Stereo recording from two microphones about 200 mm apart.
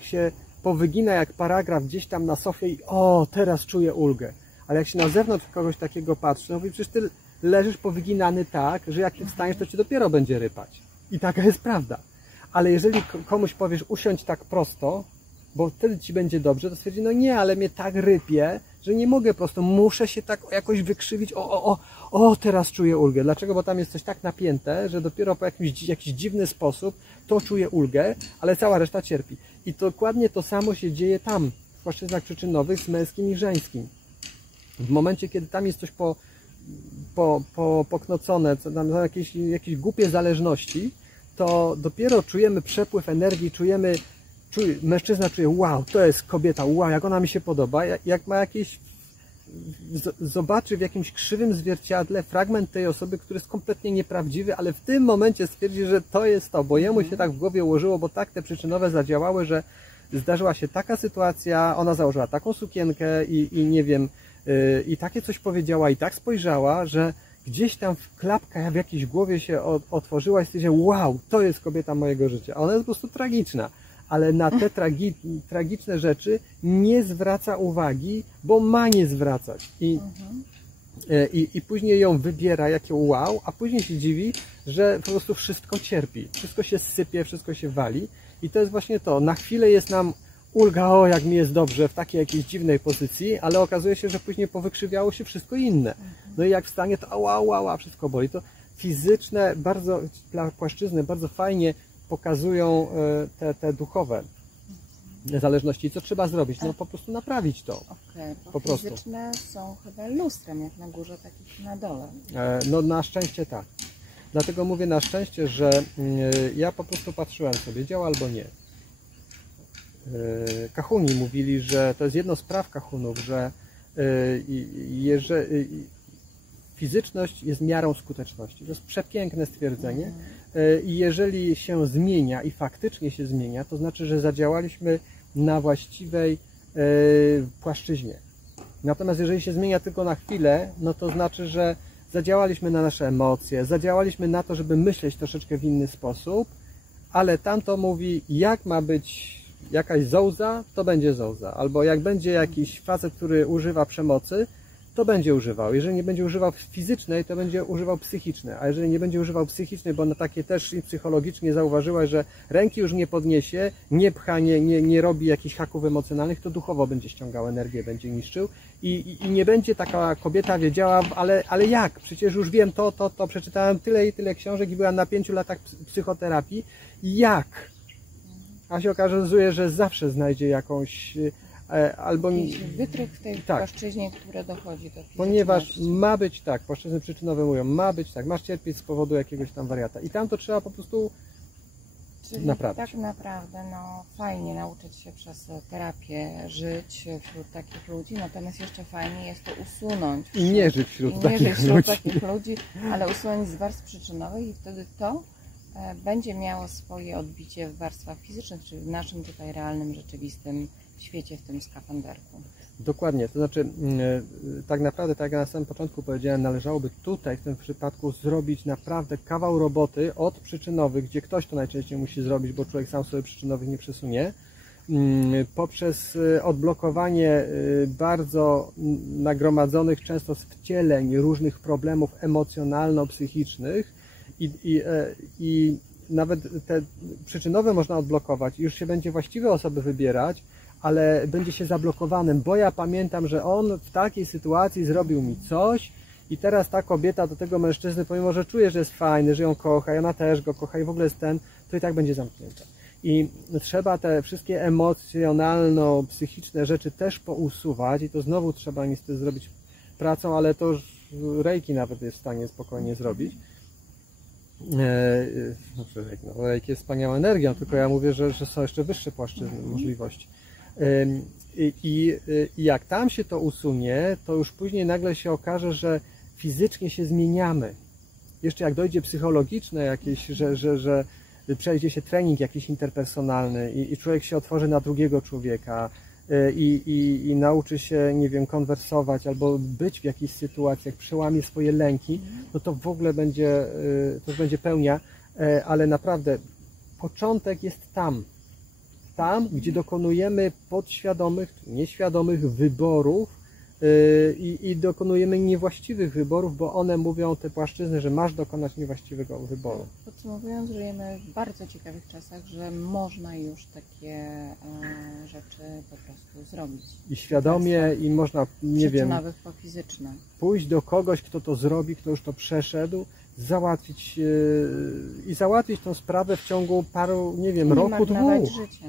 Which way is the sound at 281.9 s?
10° left (ahead or behind).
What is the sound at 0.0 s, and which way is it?
Speech, 10° left (ahead or behind).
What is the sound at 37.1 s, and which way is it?
Speech, 10° left (ahead or behind).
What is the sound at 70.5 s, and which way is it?
Speech, 10° left (ahead or behind).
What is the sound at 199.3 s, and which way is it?
Speech, 15° right (ahead or behind).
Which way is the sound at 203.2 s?
15° right (ahead or behind).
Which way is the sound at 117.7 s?
10° left (ahead or behind).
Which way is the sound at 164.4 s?
10° left (ahead or behind).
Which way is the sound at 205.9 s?
15° right (ahead or behind).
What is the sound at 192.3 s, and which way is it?
Speech, 10° left (ahead or behind).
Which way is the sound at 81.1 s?
10° left (ahead or behind).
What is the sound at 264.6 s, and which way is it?
Speech, 10° left (ahead or behind).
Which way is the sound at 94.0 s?
10° left (ahead or behind).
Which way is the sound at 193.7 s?
15° right (ahead or behind).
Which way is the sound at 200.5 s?
10° left (ahead or behind).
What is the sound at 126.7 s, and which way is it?
Speech, 10° left (ahead or behind).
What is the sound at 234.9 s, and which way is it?
Speech, 10° left (ahead or behind).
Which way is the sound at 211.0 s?
20° right (ahead or behind).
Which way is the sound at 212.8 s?
10° left (ahead or behind).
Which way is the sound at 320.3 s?
10° left (ahead or behind).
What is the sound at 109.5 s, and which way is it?
Speech, 15° right (ahead or behind).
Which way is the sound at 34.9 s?
10° left (ahead or behind).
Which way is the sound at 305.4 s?
10° left (ahead or behind).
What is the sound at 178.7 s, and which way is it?
Speech, 10° left (ahead or behind).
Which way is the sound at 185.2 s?
10° left (ahead or behind).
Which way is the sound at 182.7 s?
15° right (ahead or behind).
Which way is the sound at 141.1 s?
10° left (ahead or behind).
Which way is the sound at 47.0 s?
10° left (ahead or behind).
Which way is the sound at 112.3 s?
10° left (ahead or behind).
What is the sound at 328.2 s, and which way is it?
Speech, 15° right (ahead or behind).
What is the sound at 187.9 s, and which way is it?
Speech, 10° left (ahead or behind).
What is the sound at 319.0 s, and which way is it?
Speech, 15° right (ahead or behind).